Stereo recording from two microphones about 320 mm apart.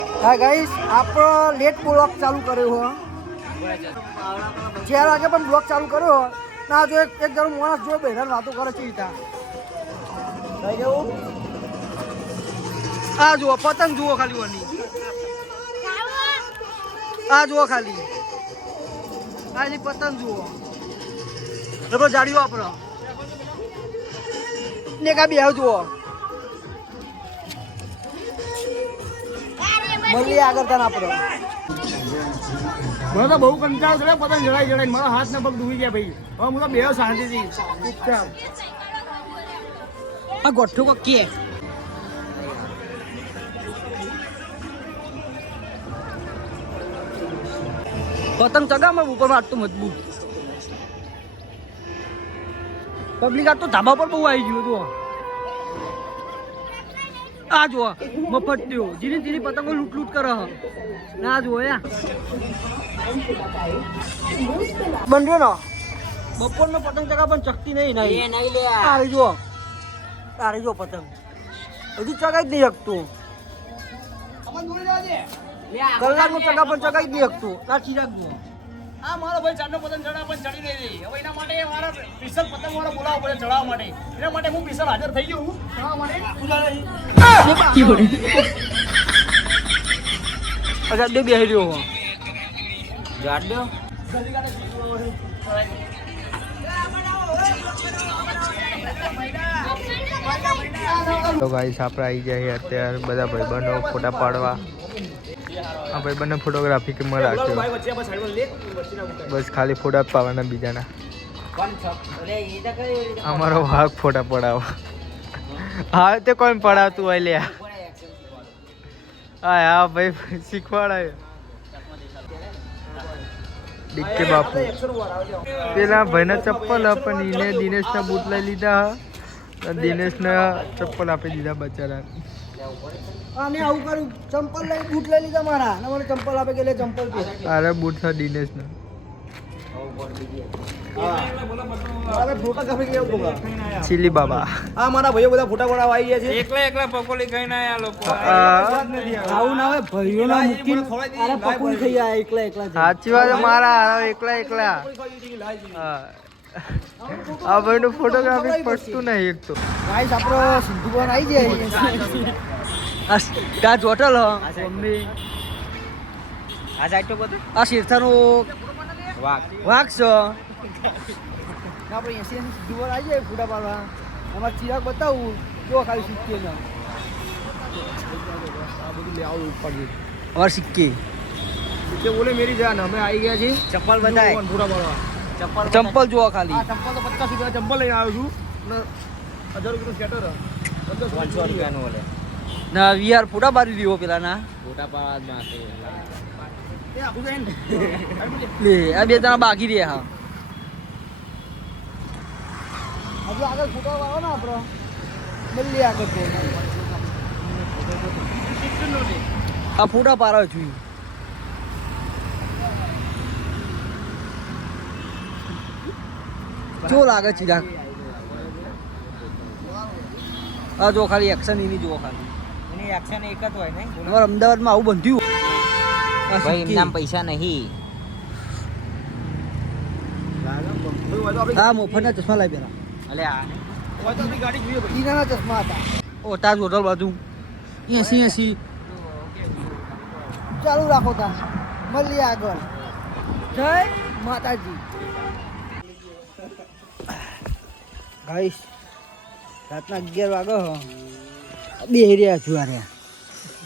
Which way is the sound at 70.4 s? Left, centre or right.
Centre.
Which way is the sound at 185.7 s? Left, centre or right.
Centre.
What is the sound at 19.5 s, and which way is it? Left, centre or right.
Speech, centre.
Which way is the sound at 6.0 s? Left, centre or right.
Centre.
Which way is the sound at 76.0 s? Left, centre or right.
Centre.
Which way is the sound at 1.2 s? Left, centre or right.
Centre.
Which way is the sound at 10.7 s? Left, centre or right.
Centre.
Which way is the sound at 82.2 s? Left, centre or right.
Centre.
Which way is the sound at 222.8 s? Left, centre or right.
Centre.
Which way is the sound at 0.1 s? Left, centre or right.
Centre.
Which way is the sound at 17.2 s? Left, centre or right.
Centre.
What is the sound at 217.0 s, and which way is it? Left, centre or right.
Speech, centre.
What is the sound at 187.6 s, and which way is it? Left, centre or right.
Speech, centre.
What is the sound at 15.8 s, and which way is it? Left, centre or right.
Music, centre.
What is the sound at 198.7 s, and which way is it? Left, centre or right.
Speech, centre.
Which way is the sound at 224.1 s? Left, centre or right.
Centre.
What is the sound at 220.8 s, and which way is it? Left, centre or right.
Speech, centre.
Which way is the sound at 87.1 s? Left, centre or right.
Centre.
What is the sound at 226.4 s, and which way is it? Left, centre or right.
Speech, centre.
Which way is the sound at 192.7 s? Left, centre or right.
Centre.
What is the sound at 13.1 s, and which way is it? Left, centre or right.
Speech, centre.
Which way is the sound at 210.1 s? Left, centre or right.
Centre.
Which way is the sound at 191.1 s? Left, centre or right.
Centre.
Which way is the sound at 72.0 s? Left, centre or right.
Centre.